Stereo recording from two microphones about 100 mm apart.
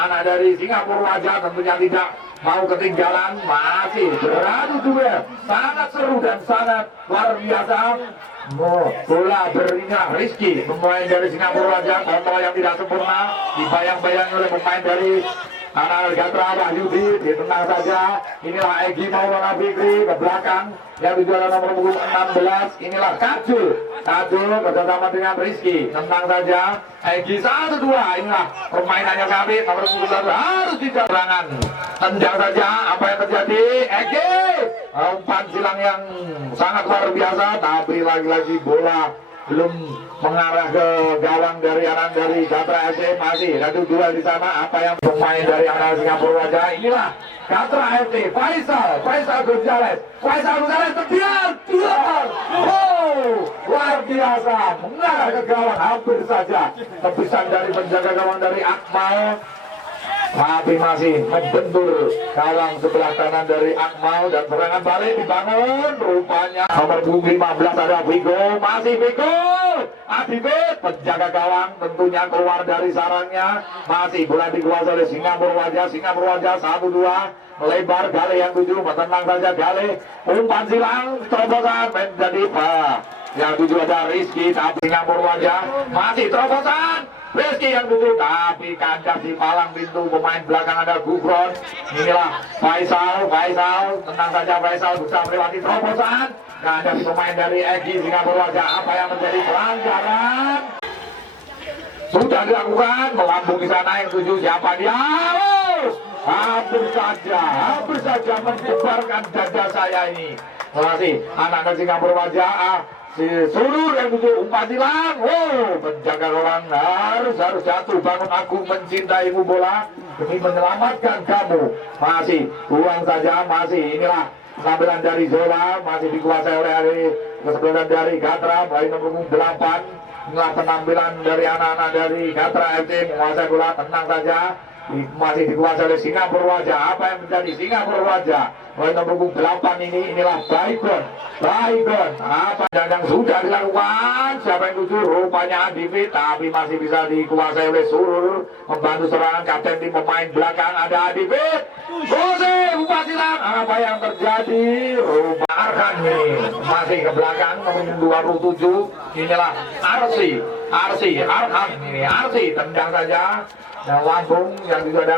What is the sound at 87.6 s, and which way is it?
A man's voice, 20° left (ahead or behind).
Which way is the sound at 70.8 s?
30° left (ahead or behind).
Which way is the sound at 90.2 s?
20° left (ahead or behind).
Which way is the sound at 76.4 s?
30° left (ahead or behind).